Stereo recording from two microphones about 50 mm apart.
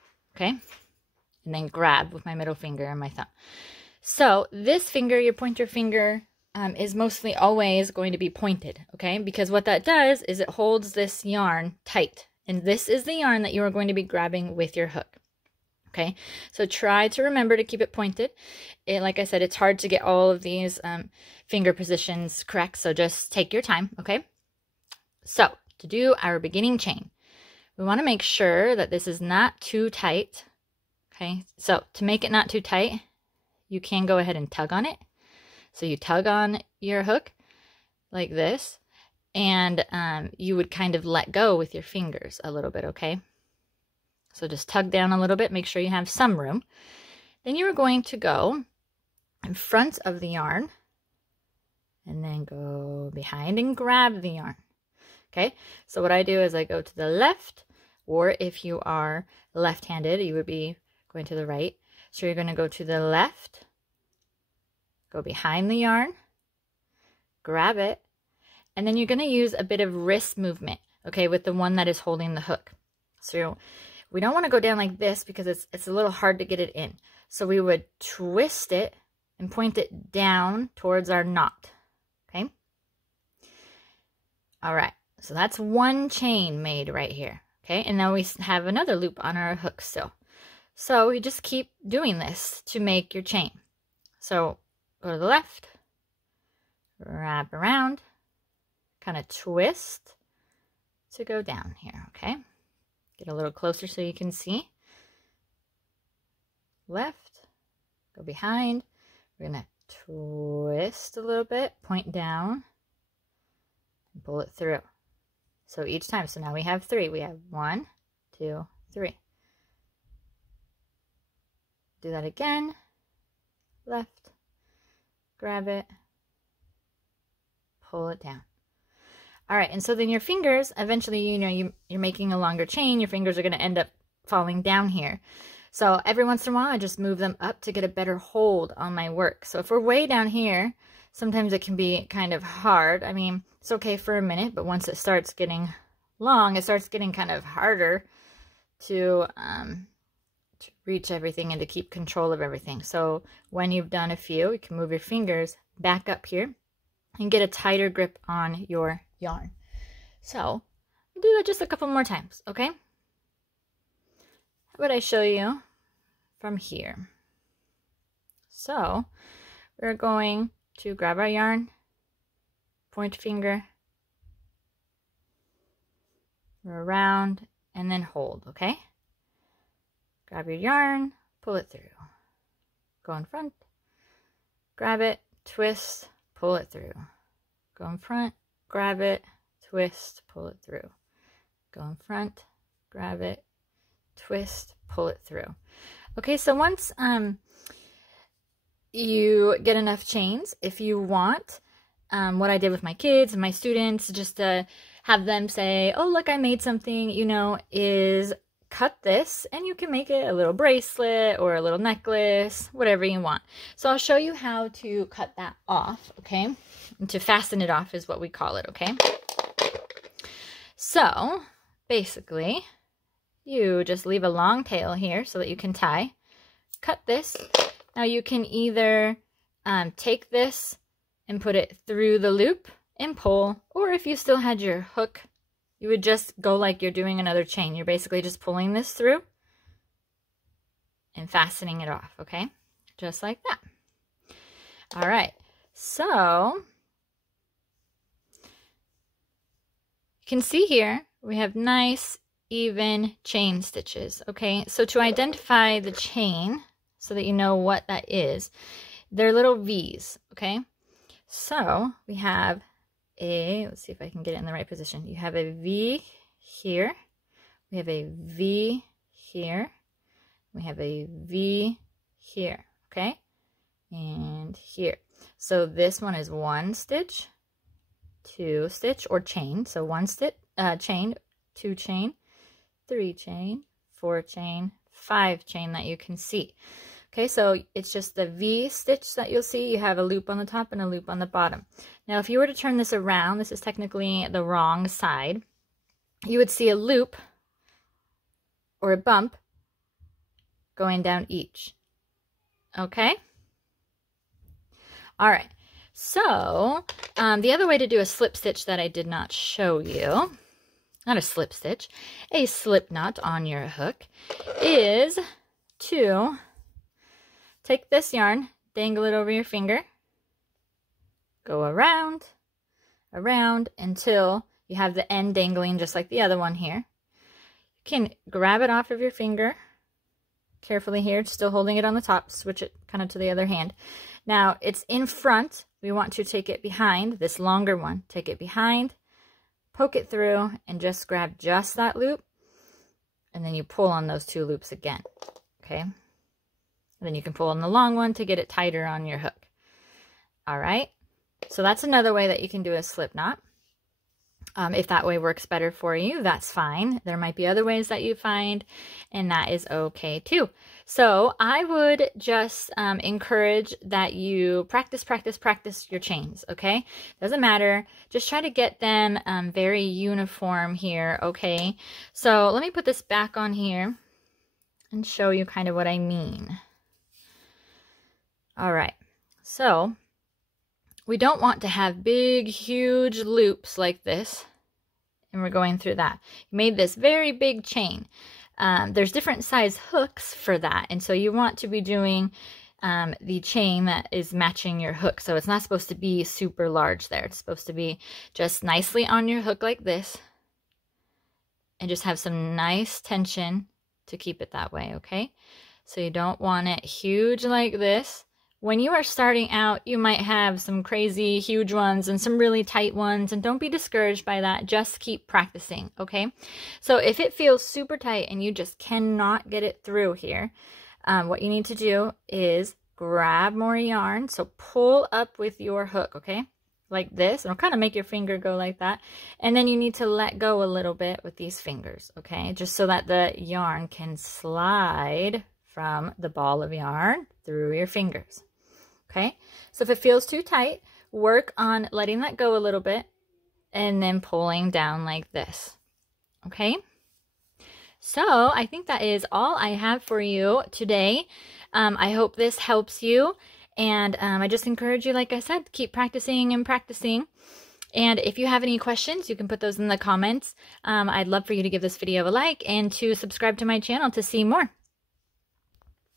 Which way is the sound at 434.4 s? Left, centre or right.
Right.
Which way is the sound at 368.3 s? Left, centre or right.
Right.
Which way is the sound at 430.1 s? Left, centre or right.
Right.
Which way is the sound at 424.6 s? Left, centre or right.
Right.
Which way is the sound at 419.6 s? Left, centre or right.
Right.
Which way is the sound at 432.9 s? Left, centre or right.
Right.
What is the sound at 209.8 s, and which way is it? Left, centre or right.
A woman's voice, right.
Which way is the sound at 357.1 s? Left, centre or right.
Right.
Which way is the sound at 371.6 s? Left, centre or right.
Centre.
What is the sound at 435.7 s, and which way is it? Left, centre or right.
Speech, right.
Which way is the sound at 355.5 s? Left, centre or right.
Right.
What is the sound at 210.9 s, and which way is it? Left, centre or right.
Speech, right.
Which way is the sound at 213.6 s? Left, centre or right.
Centre.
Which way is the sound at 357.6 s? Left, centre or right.
Right.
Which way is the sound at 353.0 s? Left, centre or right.
Right.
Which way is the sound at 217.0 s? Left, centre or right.
Centre.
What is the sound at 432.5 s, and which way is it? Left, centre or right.
Speech, right.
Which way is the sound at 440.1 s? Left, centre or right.
Right.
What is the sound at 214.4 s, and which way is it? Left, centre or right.
Speech, left.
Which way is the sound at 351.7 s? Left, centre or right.
Right.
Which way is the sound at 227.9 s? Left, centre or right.
Left.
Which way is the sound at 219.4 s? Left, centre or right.
Centre.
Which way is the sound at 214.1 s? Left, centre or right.
Left.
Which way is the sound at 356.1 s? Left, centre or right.
Right.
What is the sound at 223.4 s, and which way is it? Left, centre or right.
Speech, left.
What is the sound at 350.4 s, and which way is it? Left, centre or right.
Speech, right.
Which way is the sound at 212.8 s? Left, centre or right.
Centre.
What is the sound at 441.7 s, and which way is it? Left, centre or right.
Speech, right.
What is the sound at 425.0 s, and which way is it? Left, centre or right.
Speech, right.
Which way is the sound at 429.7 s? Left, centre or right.
Right.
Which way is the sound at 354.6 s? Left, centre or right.
Right.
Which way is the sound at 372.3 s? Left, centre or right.
Centre.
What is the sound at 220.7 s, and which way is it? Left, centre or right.
A woman's voice, centre.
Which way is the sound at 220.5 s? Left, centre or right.
Centre.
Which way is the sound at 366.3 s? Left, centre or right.
Right.